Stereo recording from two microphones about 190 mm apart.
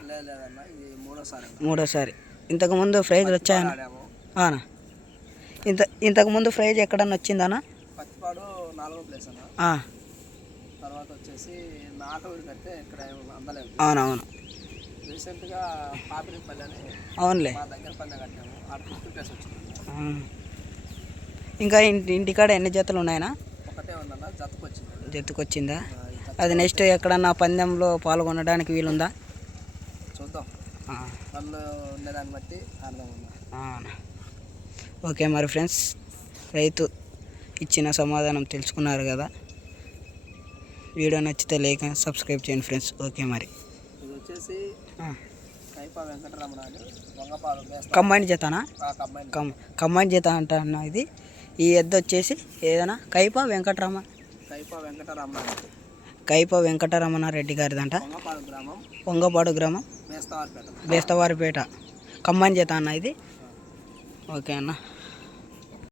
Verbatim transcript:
మూడోసారి. ఇంతకుముందు ప్రైజ్ వచ్చాయన్నా? ఇంత ఇంతకుముందు ప్రైజ్ ఎక్కడన్నా వచ్చిందన్నా? పచ్చిపాడు నాలుగో ప్లేస్ అన్న. తర్వాత వచ్చేసి నాటూరు కడితే ఇక్కడ అందలేదు. అవునవును. రీసెంట్గా పాపిరిపల్లి అని అవునులే మా దగ్గర పల్లె కట్టాము, ఆడ ఫిఫ్త్ ప్లేస్ వచ్చింది. ఇంకా ఇంటి ఇంటికాడ ఎన్ని జతలు ఉన్నాయన్నా? ఒకటే ఉందన్న, జతకు వచ్చింది. జతకు వచ్చిందా? అది నెక్స్ట్ ఎక్కడన్నా పందెంలో పాల్గొనడానికి వీలుందా? చూద్దాం, వాళ్ళు ఉండేదాన్ని బట్టి అర్థం. ఓకే మరి ఫ్రెండ్స్, రైతు ఇచ్చిన సమాధానం తెలుసుకున్నారు కదా. వీడియో నచ్చితే లైక్ సబ్స్క్రైబ్ చేయండి ఫ్రెండ్స్. ఓకే మరి. ఇది వచ్చేసి కైపా వెంకటరమణ అని కంబైన్ జతనా? కంబైన్ జత అంట అన్న. ఇది ఈ ఎద్దు వచ్చేసి ఏదైనా కైపా వెంకటరమణ కైపా వెంకటరమణ కైప వెంకటరమణ రెడ్డి గారిదంట. వంగపాడు గ్రామం, బేస్తవారిపేట. కంబైన్ జత అన్న ఇది. ఓకే అన్న.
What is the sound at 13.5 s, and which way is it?
Speech, centre (ahead or behind).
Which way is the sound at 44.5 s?
10° right (ahead or behind).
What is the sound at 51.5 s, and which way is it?
Speech, 5° right (ahead or behind).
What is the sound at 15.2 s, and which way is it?
Speech, 5° left (ahead or behind).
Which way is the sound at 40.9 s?
5° right (ahead or behind).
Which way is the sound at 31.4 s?
15° right (ahead or behind).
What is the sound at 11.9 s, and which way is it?
Speech, 5° right (ahead or behind).